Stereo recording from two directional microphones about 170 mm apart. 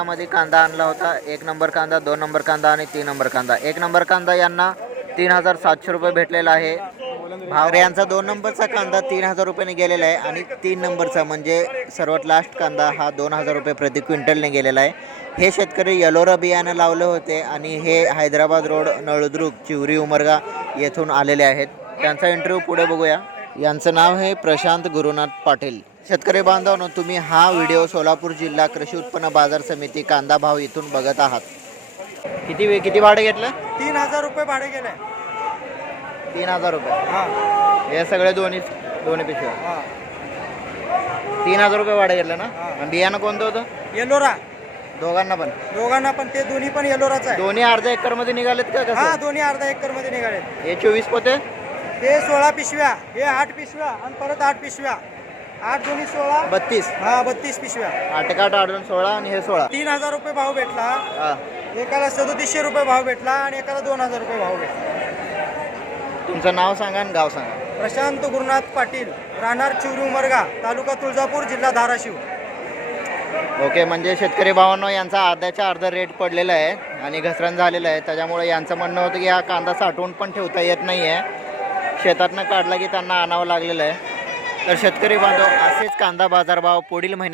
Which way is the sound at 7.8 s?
45° right (ahead or behind).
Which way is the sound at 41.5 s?
Centre (ahead or behind).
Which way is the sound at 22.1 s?
30° right (ahead or behind).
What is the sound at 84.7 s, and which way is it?
Speech, 45° right (ahead or behind).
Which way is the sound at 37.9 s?
5° left (ahead or behind).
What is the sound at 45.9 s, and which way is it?
A man's voice, centre (ahead or behind).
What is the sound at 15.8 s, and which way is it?
A man's voice, 35° right (ahead or behind).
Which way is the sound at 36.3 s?
20° left (ahead or behind).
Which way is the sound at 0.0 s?
25° right (ahead or behind).